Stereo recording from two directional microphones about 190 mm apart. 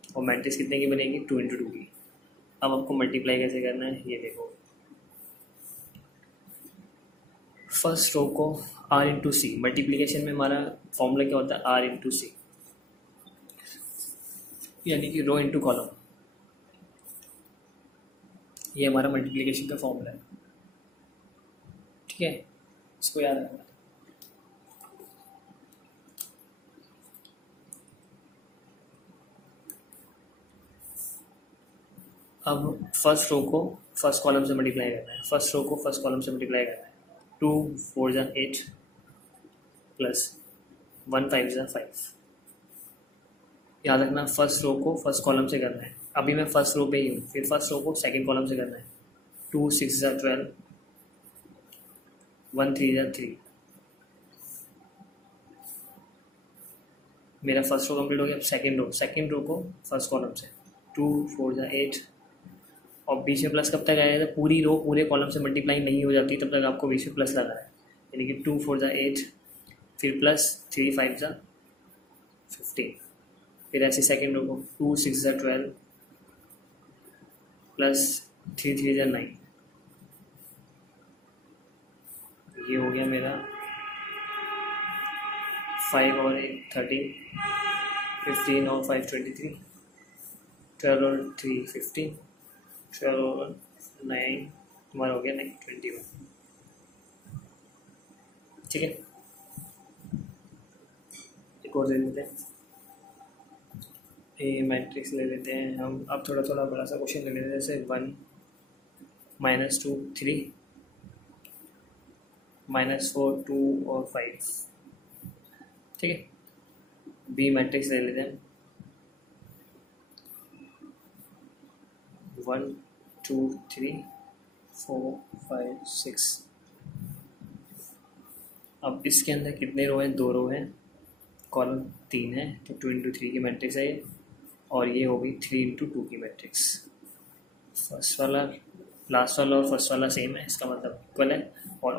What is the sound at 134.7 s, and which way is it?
Speech, 20° left (ahead or behind).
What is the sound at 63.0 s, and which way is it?
Speech, 20° left (ahead or behind).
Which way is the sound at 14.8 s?
25° left (ahead or behind).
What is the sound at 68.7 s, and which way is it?
Speech, 20° left (ahead or behind).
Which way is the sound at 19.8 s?
35° left (ahead or behind).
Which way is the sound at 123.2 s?
25° left (ahead or behind).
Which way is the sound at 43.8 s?
20° left (ahead or behind).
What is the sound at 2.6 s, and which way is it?
Speech, 10° left (ahead or behind).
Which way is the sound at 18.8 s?
15° left (ahead or behind).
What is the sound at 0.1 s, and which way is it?
Speech, 20° left (ahead or behind).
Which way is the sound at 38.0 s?
10° left (ahead or behind).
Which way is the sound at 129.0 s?
25° left (ahead or behind).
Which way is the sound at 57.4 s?
15° left (ahead or behind).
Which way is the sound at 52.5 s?
15° left (ahead or behind).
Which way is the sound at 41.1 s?
10° left (ahead or behind).